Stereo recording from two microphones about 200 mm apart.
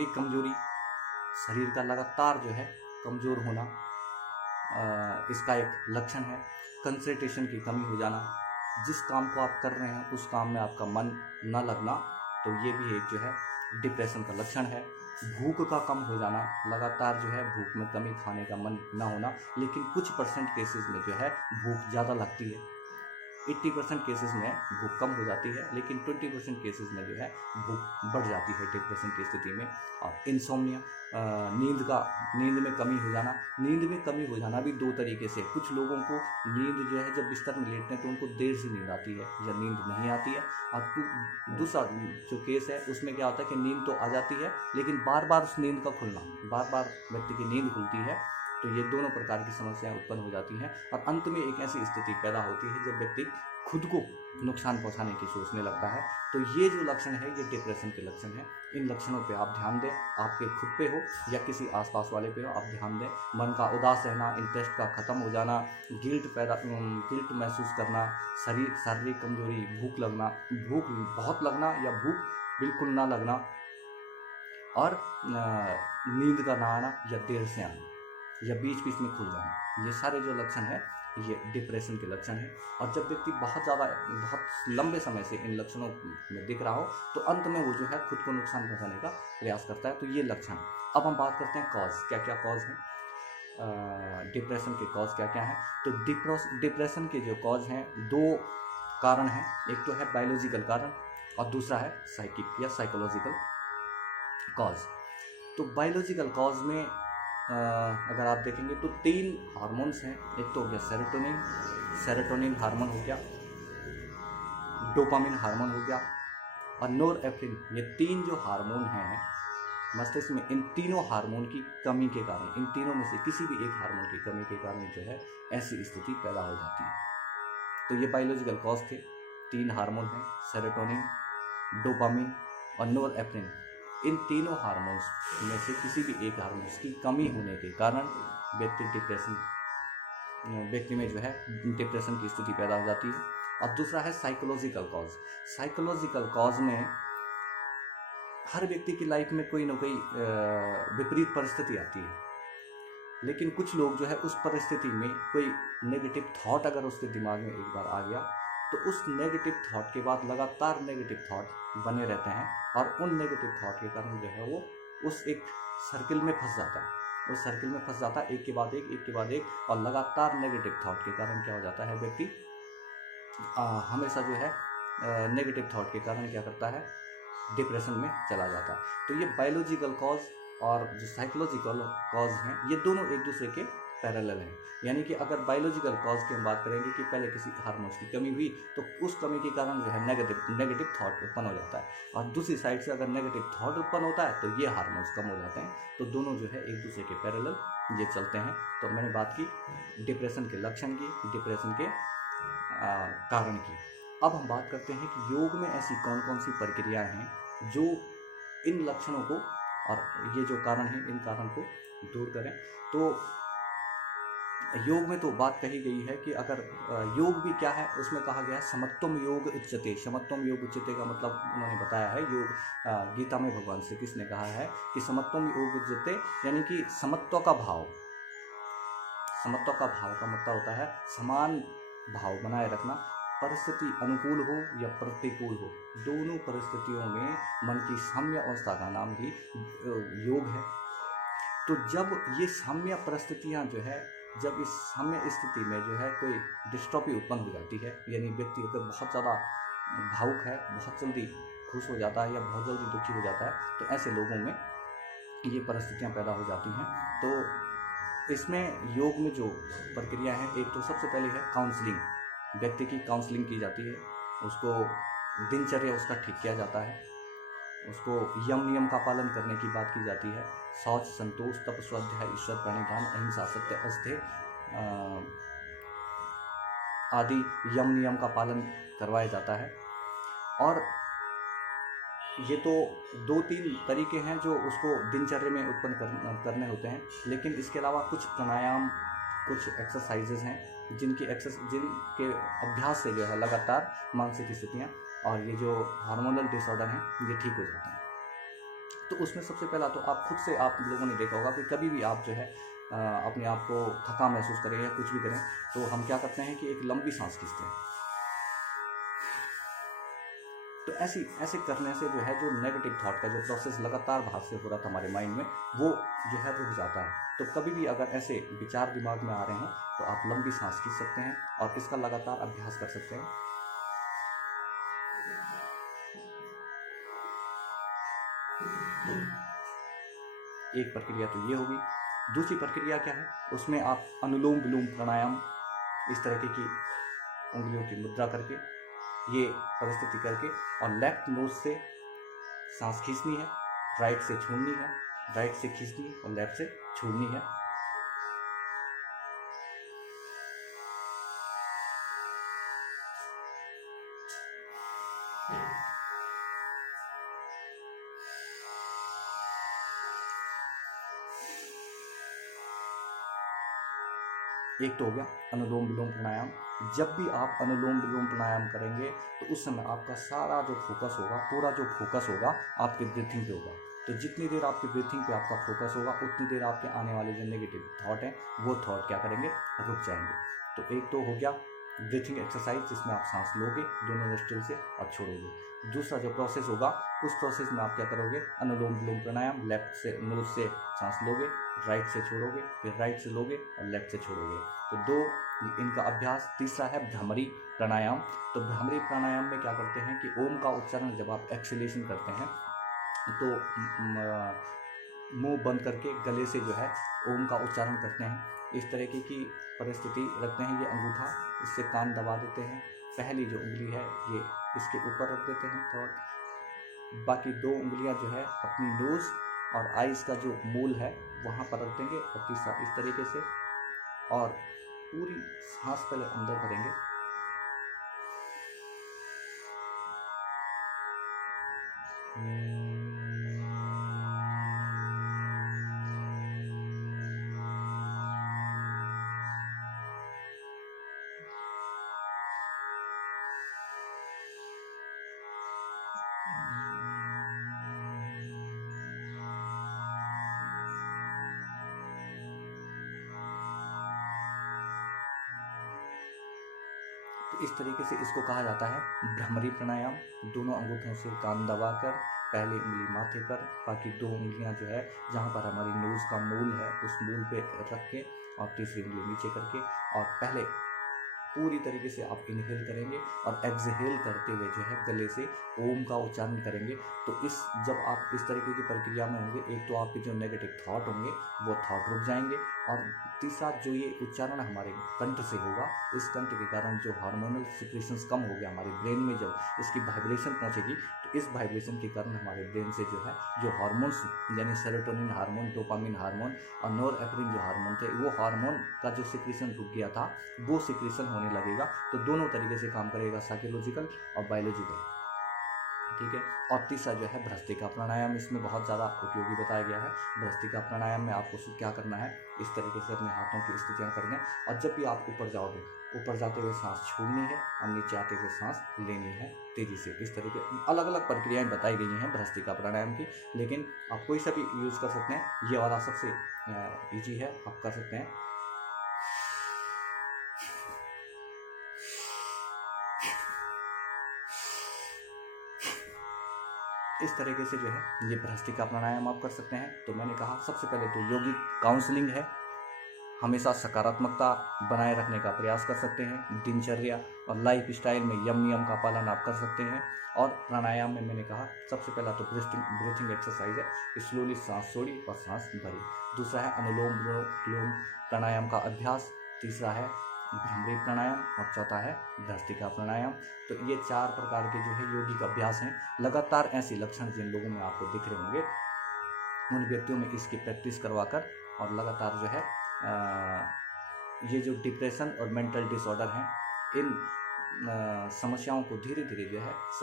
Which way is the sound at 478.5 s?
45° left (ahead or behind).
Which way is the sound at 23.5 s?
35° right (ahead or behind).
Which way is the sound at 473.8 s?
45° left (ahead or behind).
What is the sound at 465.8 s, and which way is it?
Speech, 45° left (ahead or behind).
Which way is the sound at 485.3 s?
45° left (ahead or behind).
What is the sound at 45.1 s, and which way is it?
Speech, 10° left (ahead or behind).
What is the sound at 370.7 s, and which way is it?
Speech, 50° left (ahead or behind).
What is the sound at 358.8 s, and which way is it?
Music, 55° left (ahead or behind).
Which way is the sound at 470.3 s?
35° right (ahead or behind).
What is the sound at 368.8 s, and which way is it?
Speech, 45° left (ahead or behind).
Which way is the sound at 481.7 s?
45° left (ahead or behind).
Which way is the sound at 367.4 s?
45° left (ahead or behind).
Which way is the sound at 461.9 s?
45° left (ahead or behind).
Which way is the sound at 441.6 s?
50° left (ahead or behind).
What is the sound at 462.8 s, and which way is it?
Speech, 45° left (ahead or behind).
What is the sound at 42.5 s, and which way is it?
Speech, 10° left (ahead or behind).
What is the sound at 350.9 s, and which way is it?
Music, 50° left (ahead or behind).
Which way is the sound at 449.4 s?
50° left (ahead or behind).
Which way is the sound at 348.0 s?
45° left (ahead or behind).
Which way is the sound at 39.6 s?
45° left (ahead or behind).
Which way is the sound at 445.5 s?
50° left (ahead or behind).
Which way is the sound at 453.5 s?
50° left (ahead or behind).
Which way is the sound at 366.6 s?
50° left (ahead or behind).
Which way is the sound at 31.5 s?
40° left (ahead or behind).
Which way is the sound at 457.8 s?
50° left (ahead or behind).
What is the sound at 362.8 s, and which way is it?
Music, 45° left (ahead or behind).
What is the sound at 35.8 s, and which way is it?
Speech, 45° left (ahead or behind).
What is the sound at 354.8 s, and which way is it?
Music, 50° left (ahead or behind).